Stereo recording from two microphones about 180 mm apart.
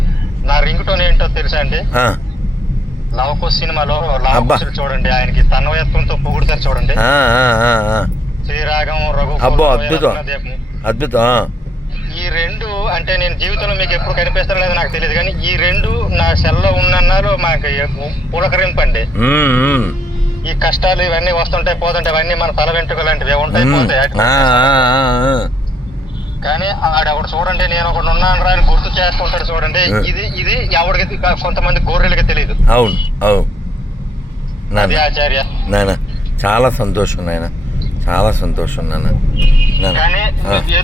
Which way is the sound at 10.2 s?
25° left (ahead or behind).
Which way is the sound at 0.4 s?
25° left (ahead or behind).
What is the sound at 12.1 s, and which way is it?
Speech, 25° left (ahead or behind).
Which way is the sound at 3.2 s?
25° left (ahead or behind).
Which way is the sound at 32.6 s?
10° left (ahead or behind).